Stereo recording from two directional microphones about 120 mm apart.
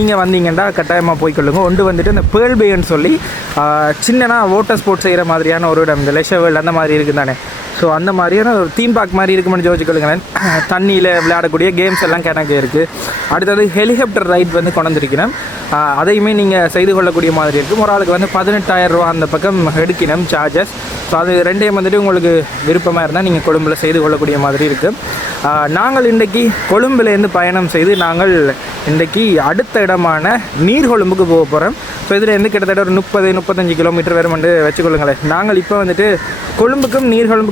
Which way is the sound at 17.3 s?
25° left (ahead or behind).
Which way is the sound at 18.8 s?
15° left (ahead or behind).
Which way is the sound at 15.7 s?
10° left (ahead or behind).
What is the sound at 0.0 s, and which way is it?
Speech, 20° left (ahead or behind).